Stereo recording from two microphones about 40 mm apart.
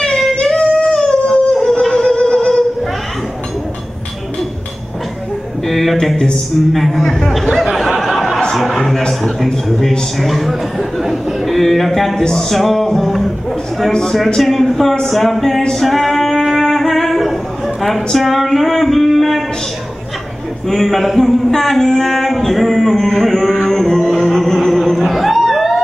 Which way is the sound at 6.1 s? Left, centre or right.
Left.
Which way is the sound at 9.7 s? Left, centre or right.
Centre.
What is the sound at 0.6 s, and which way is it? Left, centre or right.
Music, left.